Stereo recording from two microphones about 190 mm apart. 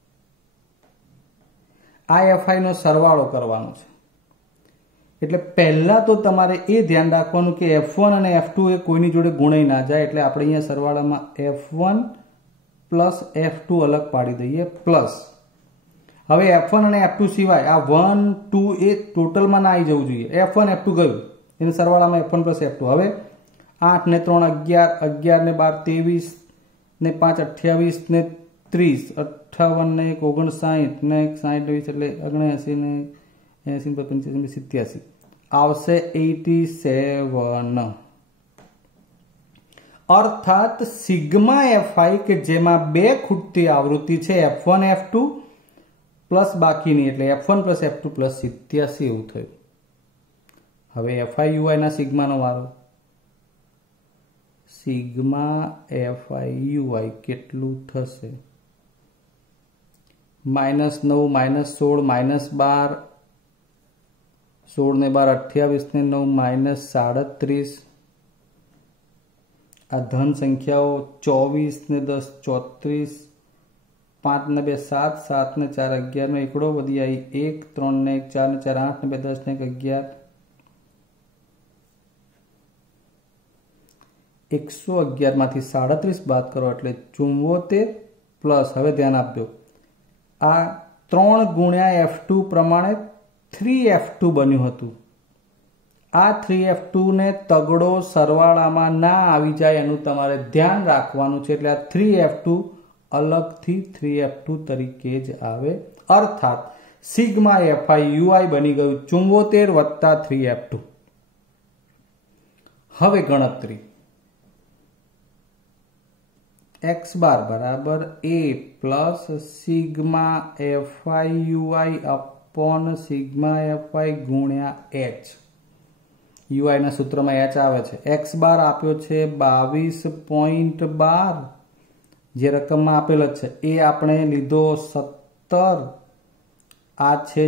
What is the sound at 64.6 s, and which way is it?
Speech, 50° left (ahead or behind).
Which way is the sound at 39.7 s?
40° left (ahead or behind).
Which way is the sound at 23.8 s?
45° left (ahead or behind).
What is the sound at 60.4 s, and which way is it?
Speech, 50° left (ahead or behind).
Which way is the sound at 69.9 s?
45° left (ahead or behind).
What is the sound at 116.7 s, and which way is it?
Speech, 50° left (ahead or behind).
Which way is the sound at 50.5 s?
45° left (ahead or behind).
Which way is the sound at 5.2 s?
45° left (ahead or behind).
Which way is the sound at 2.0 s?
50° left (ahead or behind).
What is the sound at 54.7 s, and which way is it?
Speech, 50° left (ahead or behind).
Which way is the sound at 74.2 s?
40° left (ahead or behind).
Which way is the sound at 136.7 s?
45° left (ahead or behind).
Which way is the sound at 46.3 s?
40° left (ahead or behind).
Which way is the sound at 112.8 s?
50° left (ahead or behind).